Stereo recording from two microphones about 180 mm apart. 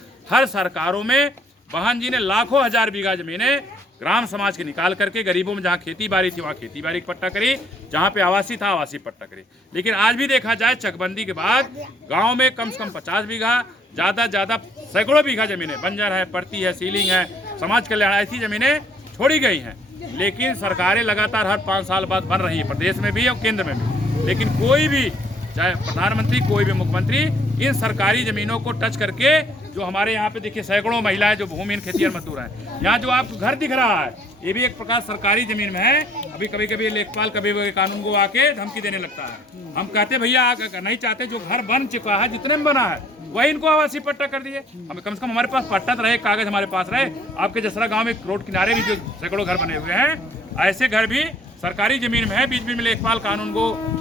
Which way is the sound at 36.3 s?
75° left (ahead or behind).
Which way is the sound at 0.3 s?
Centre (ahead or behind).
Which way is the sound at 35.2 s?
50° left (ahead or behind).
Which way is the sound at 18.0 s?
Centre (ahead or behind).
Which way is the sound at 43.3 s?
Centre (ahead or behind).